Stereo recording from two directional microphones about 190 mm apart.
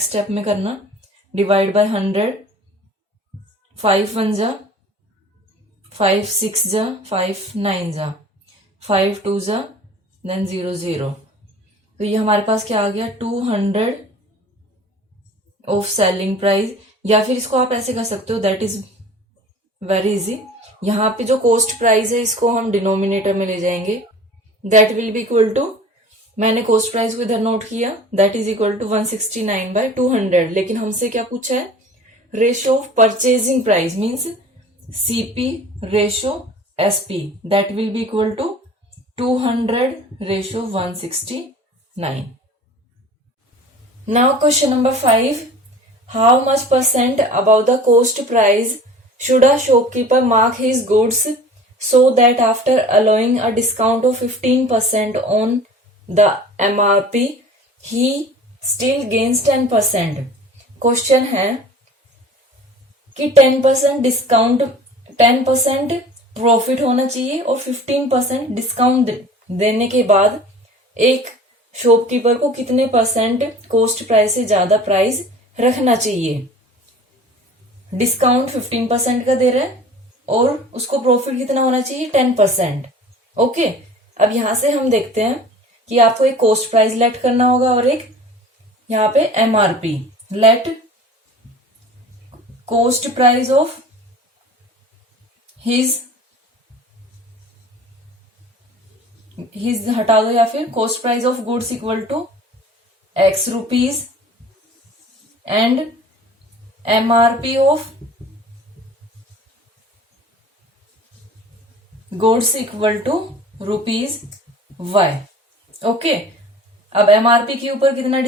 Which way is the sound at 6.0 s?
35° right (ahead or behind).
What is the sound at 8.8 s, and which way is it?
A woman's voice, 30° right (ahead or behind).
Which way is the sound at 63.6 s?
35° right (ahead or behind).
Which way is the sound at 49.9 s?
40° right (ahead or behind).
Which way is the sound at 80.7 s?
35° right (ahead or behind).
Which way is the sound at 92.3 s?
25° right (ahead or behind).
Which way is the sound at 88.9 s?
35° right (ahead or behind).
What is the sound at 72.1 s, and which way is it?
Speech, 40° right (ahead or behind).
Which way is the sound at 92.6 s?
30° right (ahead or behind).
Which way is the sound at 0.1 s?
35° right (ahead or behind).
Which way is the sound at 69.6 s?
35° right (ahead or behind).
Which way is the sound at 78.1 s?
35° right (ahead or behind).